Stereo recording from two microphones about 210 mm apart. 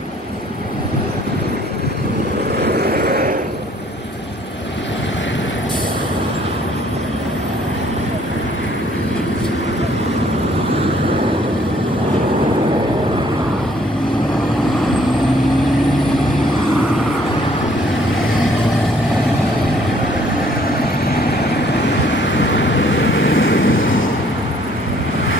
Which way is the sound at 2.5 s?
50° right (ahead or behind).